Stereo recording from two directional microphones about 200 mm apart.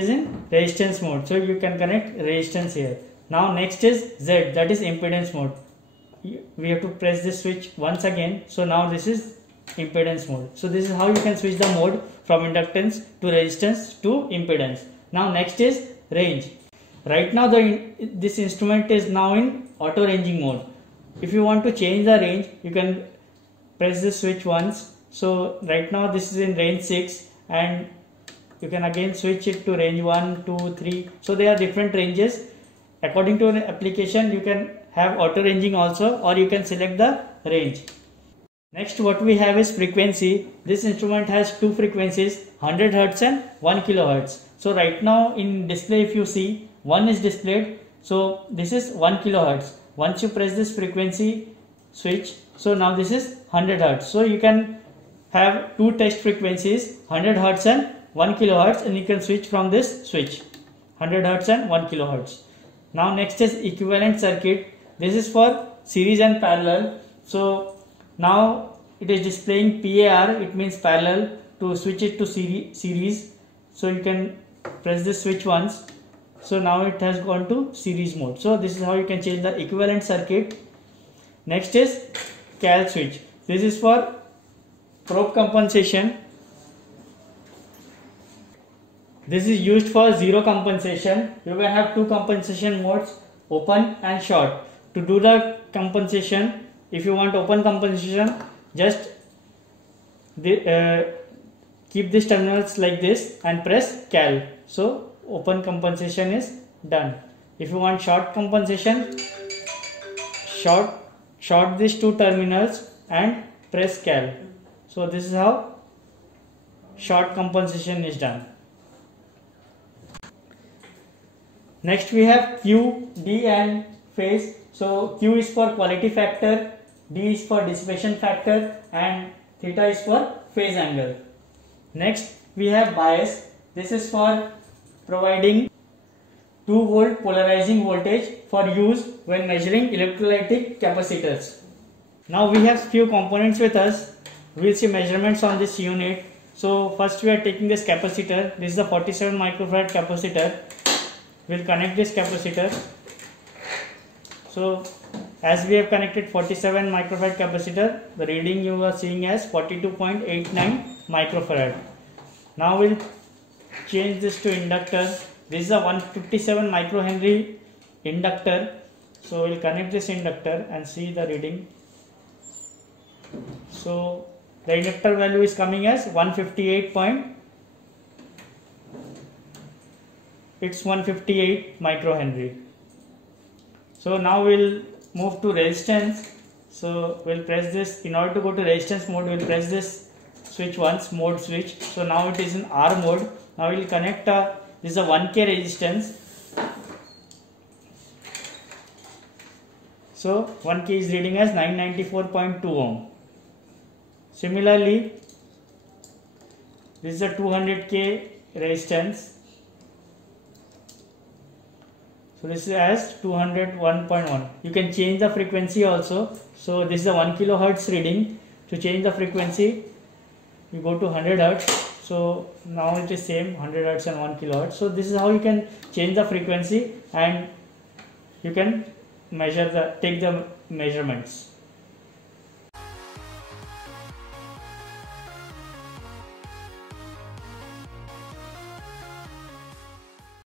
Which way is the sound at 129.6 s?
50° left (ahead or behind).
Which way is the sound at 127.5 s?
40° left (ahead or behind).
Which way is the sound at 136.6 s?
40° left (ahead or behind).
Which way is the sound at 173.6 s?
35° left (ahead or behind).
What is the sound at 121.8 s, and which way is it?
Speech, 35° left (ahead or behind).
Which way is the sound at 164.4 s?
35° left (ahead or behind).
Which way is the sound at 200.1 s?
40° left (ahead or behind).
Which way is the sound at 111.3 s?
40° left (ahead or behind).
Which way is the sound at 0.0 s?
40° left (ahead or behind).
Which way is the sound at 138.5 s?
45° left (ahead or behind).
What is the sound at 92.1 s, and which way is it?
Speech, 40° left (ahead or behind).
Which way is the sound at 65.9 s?
40° left (ahead or behind).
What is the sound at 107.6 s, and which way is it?
Speech, 40° left (ahead or behind).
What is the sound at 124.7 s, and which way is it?
Speech, 35° left (ahead or behind).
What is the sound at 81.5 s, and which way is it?
Speech, 35° left (ahead or behind).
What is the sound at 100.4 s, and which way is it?
Speech, 40° left (ahead or behind).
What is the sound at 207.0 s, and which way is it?
Speech, 35° left (ahead or behind).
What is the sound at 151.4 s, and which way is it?
Speech, 40° left (ahead or behind).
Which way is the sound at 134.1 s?
35° left (ahead or behind).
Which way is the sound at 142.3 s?
40° left (ahead or behind).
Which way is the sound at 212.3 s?
35° left (ahead or behind).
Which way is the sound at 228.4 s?
35° left (ahead or behind).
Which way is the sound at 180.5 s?
40° left (ahead or behind).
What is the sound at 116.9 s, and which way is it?
Speech, 40° left (ahead or behind).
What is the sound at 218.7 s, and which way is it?
Speech, 35° left (ahead or behind).